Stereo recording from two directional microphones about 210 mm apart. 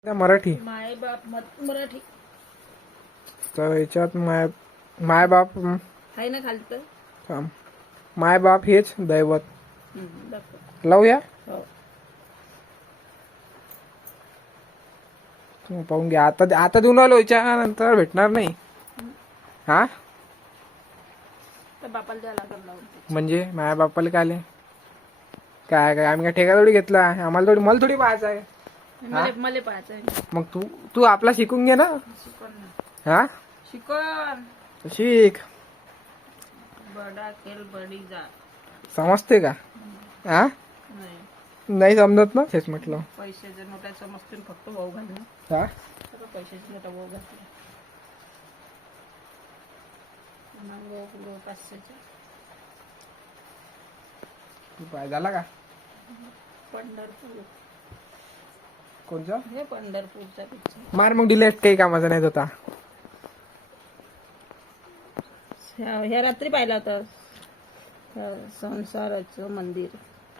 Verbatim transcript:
मराठी माय बाप मराठी तर याच्यात माय माय बाप आहे ना खालतं माय बाप हेच दैवत लावूया. पाहून घ्या. आता आता देऊन आलो याच्यानंतर भेटणार नाही. हा बापाला द्यायला म्हणजे माझ्या बापाला काय आले काय काय आम्ही काय ठेका थोडी घेतला. आम्हाला थोडी मला थोडी पाहायचं आहे. मला पाहायचं आहे. मग तू तू आपला शिकून घे ना. हा शिकवण शिक. बडा खेळ बडी जा समजते का. हा नाही समजत ना. तेच म्हटलं पैशाच्या नोटा समजते फक्त भाऊ घालणं. हा पैशाची नोटा भाऊ घालते. पाय झाला का. पंढरपूर कोणचा हे पंढरपूरचा पिक्चर मार. मग डिलेट काही कामाचा नाही होता. ह्या रात्री पाहिला होता संसाराचं मंदिर.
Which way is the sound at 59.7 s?
20° right (ahead or behind).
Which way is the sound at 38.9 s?
10° left (ahead or behind).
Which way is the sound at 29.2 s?
55° right (ahead or behind).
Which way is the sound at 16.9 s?
10° left (ahead or behind).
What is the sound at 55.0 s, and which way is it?
Speech, 10° right (ahead or behind).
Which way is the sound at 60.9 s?
35° left (ahead or behind).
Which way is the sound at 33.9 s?
Centre (ahead or behind).